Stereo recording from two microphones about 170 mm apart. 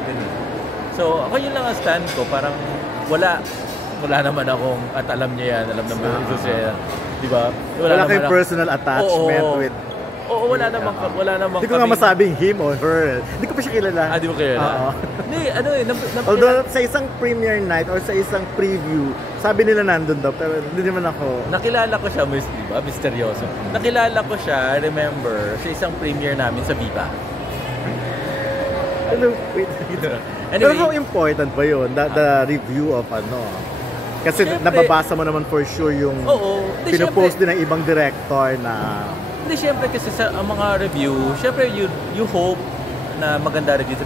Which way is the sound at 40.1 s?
5° right (ahead or behind).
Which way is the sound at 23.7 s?
5° right (ahead or behind).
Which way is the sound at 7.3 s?
10° right (ahead or behind).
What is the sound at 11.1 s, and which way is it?
Speech, 10° right (ahead or behind).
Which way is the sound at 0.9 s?
10° right (ahead or behind).